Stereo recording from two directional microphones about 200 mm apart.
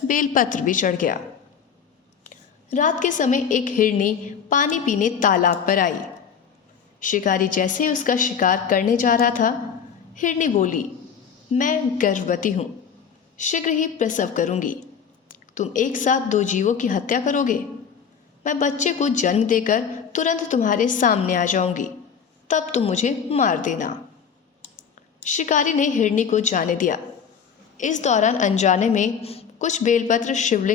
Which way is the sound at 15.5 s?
40° left (ahead or behind).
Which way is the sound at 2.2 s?
40° left (ahead or behind).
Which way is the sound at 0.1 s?
40° left (ahead or behind).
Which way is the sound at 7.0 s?
40° left (ahead or behind).